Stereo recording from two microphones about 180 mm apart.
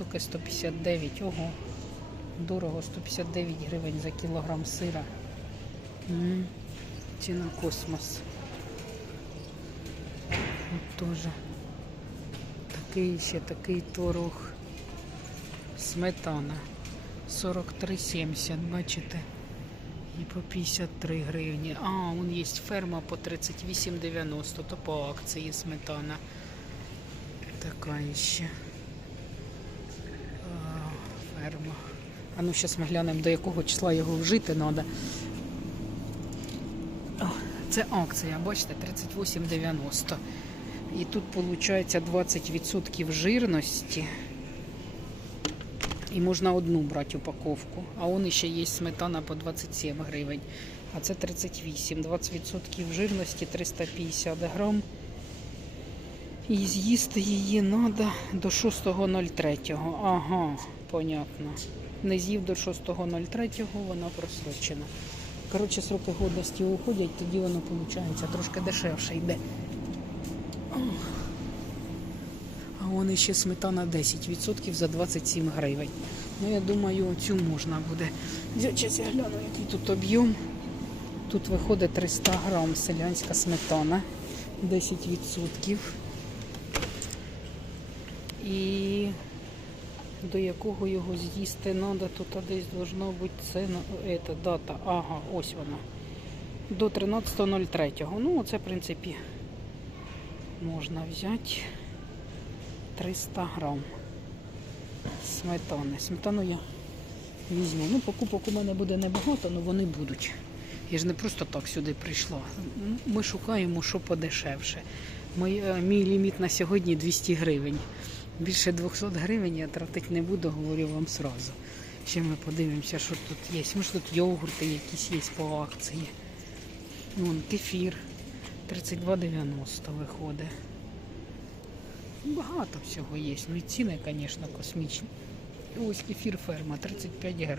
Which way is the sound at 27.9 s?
20° left (ahead or behind).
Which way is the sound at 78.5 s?
25° left (ahead or behind).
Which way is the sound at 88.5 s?
10° left (ahead or behind).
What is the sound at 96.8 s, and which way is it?
Speech, 5° left (ahead or behind).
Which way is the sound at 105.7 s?
10° left (ahead or behind).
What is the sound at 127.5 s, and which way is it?
Speech, centre (ahead or behind).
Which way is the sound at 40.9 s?
15° left (ahead or behind).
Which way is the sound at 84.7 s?
35° left (ahead or behind).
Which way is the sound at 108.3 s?
45° left (ahead or behind).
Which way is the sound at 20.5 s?
10° left (ahead or behind).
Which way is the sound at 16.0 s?
Centre (ahead or behind).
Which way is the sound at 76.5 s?
25° left (ahead or behind).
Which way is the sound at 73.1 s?
25° left (ahead or behind).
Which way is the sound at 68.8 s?
20° left (ahead or behind).